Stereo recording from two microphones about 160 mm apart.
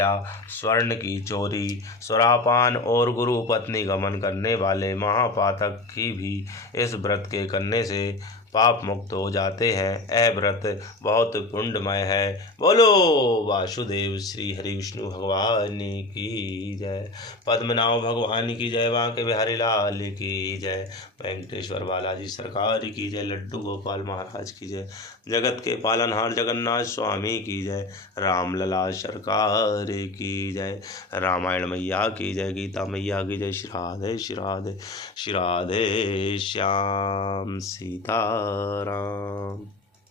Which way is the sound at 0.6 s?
15° left (ahead or behind).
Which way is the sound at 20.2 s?
25° left (ahead or behind).